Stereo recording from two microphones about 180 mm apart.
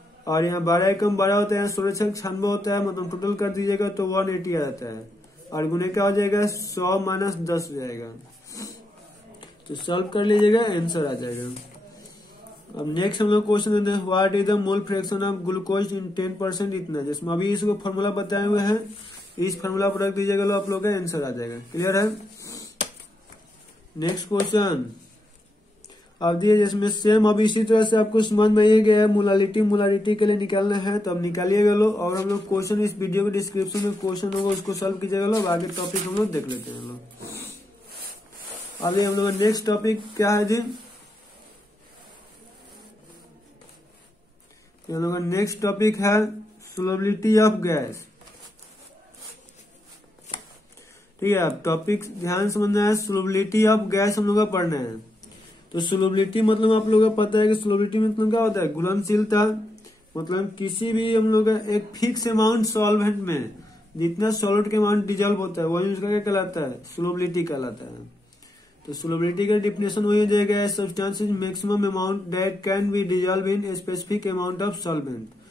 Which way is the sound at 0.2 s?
20° left (ahead or behind).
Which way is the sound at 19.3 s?
20° left (ahead or behind).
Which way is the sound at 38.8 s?
20° left (ahead or behind).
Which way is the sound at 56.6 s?
30° left (ahead or behind).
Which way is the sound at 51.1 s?
15° left (ahead or behind).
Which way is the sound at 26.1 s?
25° left (ahead or behind).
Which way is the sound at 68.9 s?
20° left (ahead or behind).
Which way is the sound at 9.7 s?
25° left (ahead or behind).